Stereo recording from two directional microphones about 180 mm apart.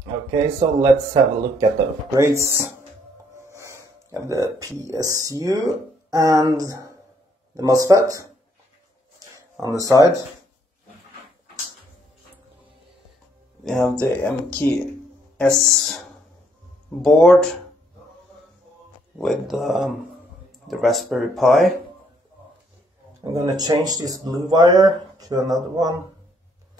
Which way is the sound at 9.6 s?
20° right (ahead or behind).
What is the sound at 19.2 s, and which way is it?
Speech, centre (ahead or behind).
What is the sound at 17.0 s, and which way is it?
Speech, 5° left (ahead or behind).